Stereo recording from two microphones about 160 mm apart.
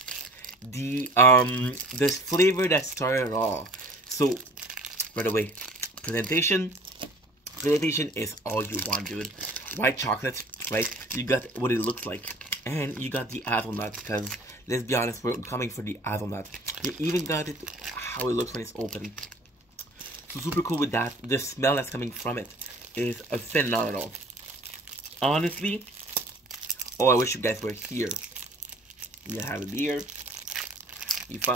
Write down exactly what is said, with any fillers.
the um the flavor that started it all. So, by the way, presentation, presentation is all you want, dude. White chocolate, right? You got what it looks like, and you got the hazelnut. Because let's be honest, we're coming for the hazelnut. You even got it how it looks when it's open. So super cool with that. The smell that's coming from it is a phenomenal. Honestly, oh, I wish you guys were here. You have a beer. You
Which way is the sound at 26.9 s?
20° left (ahead or behind).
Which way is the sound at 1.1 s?
15° left (ahead or behind).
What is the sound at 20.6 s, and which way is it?
Speech, 15° left (ahead or behind).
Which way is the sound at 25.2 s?
5° left (ahead or behind).